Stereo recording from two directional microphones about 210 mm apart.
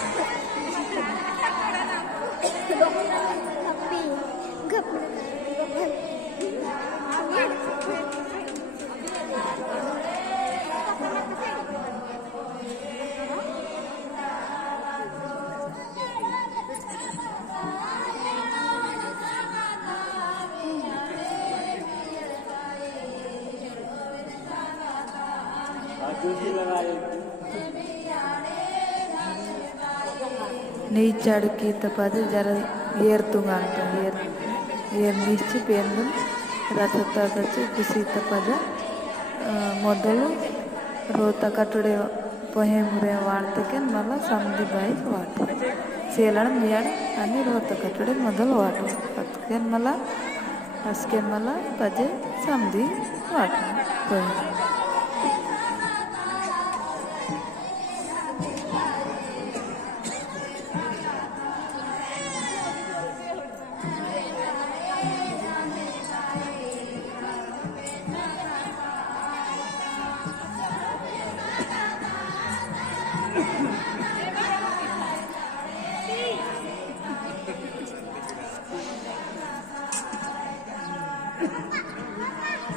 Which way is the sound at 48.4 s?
Centre (ahead or behind).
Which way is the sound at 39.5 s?
Centre (ahead or behind).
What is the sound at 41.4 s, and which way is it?
A woman's voice, centre (ahead or behind).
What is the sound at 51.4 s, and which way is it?
A woman's voice, centre (ahead or behind).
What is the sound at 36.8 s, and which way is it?
A woman's voice, centre (ahead or behind).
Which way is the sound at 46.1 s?
Centre (ahead or behind).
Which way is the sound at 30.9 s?
Centre (ahead or behind).